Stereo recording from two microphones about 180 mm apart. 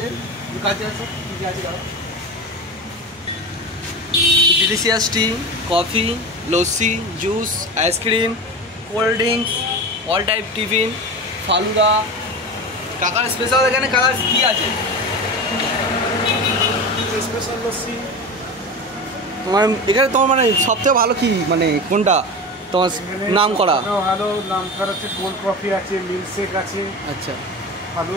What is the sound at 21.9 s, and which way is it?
Speech, 40° right (ahead or behind).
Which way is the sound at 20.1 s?
40° right (ahead or behind).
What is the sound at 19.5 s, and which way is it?
Speech, 20° right (ahead or behind).